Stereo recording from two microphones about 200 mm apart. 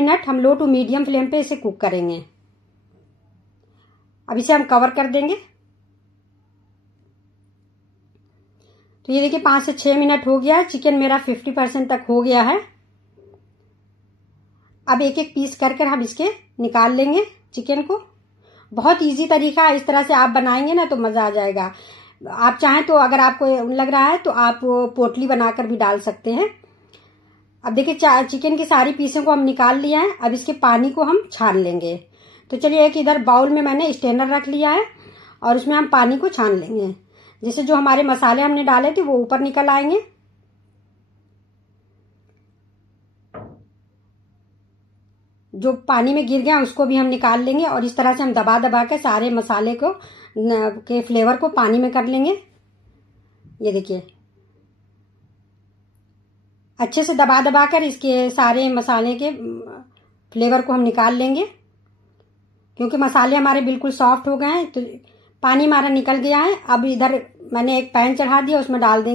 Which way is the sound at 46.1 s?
20° left (ahead or behind).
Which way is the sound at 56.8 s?
20° left (ahead or behind).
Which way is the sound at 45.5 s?
20° left (ahead or behind).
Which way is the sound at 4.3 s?
20° left (ahead or behind).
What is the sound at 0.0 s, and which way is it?
Speech, 20° left (ahead or behind).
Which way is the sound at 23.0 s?
20° left (ahead or behind).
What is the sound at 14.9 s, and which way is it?
Speech, 20° left (ahead or behind).